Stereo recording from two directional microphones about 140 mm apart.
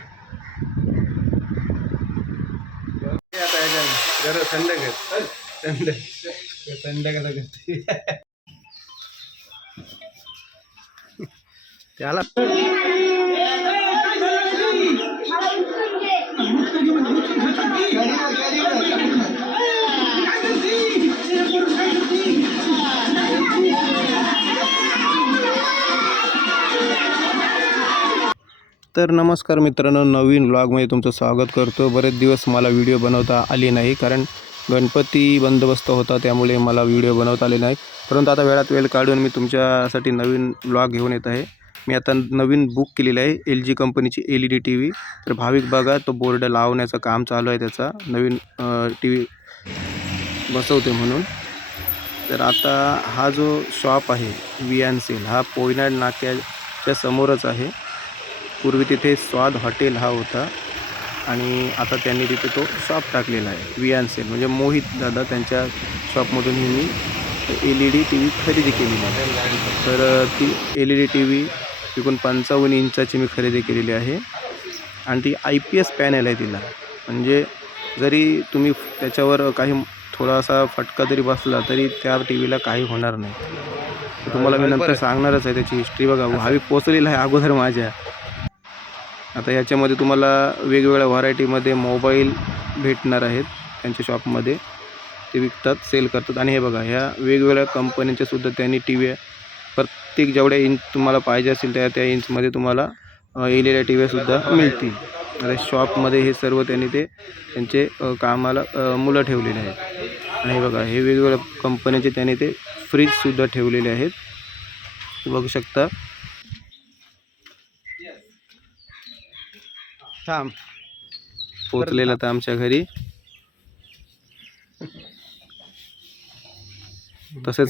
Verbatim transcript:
आता जरा थंड कर, थंड थंड कसा करते त्याला तर नमस्कार मित्रांनो, नवीन व्लॉगमध्ये तुमचं स्वागत करतो। बरेच दिवस मला व्हिडिओ बनवता आली नाही कारण गणपती बंदोबस्त होता, त्यामुळे मला व्हिडिओ बनवता आले नाही। परंतु आता वेळात वेळ काढून मी तुमच्यासाठी नवीन व्लॉग घेऊन येत आहे। मी आता नवीन बुक केलेलं आहे एल जी कंपनीची L E D T V. तर भाविक बघा, तो बोर्ड लावण्याचं काम चालू आहे, त्याचा नवीन टी व्ही बसवते म्हणून। तर आता हा जो शॉप आहे वी एन सेल, हा पोयनाड नाक्याच्या समोरच आहे। पूर्वी तिथे स्वाद हॉटेल हा होता आणि आता त्यांनी तिथे तो शॉप टाकलेला आहे वी एन सेल, म्हणजे मोहित दादा त्यांच्या शॉपमधून मी L E D T V खरेदी केलेली आहे। तर ती L E D T V एकूण पंचावन्न इंचाची मी खरेदी केलेली आहे आणि ती आय पी एस पॅनल आहे तिला, म्हणजे जरी तुम्ही त्याच्यावर काही थोडासा फटका जरी बसला तरी त्या टी व्हीला काही होणार नाही। तुम्हाला मी नंतर सांगणारच आहे त्याची हिस्ट्री। बघा, भाविक पोचलेला आहे अगोदर माझ्या। आता याच्यामध्ये तुम्हाला वेगवेगळ्या व्हरायटीमध्ये मोबाईल भेटणार आहेत त्यांच्या शॉपमध्ये, ते विकतात, सेल करतात। आणि हे बघा, ह्या वेगवेगळ्या कंपनीचे सुद्धा त्यांनी टी व्ही प्रत्येक जेवढ्या इंच तुम्हाला पाहिजे असेल त्या त्या इंचमध्ये तुम्हाला एल ई डी टी व्हीसुद्धा मिळतील। आता शॉपमध्ये हे सर्व त्यांनी ते त्यांचे कामाला मुलं ठेवलेले आहेत। आणि हे बघा, हे वेगवेगळ्या कंपनीचे त्यांनी ते फ्रीजसुद्धा ठेवलेले आहेत, बघू शकता। थांब पोचलेला तर आमच्या घरी। तसेच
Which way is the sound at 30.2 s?
55° left (ahead or behind).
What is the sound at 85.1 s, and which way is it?
Speech, 15° left (ahead or behind).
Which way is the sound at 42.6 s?
15° left (ahead or behind).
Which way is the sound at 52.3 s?
25° left (ahead or behind).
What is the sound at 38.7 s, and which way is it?
Speech, 15° left (ahead or behind).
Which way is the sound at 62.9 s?
25° left (ahead or behind).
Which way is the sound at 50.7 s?
25° left (ahead or behind).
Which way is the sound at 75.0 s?
15° left (ahead or behind).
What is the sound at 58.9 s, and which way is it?
Speech, 15° left (ahead or behind).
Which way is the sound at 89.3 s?
10° left (ahead or behind).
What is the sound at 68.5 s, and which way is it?
Speech, 20° left (ahead or behind).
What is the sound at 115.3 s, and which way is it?
Speech, 15° left (ahead or behind).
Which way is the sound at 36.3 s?
35° left (ahead or behind).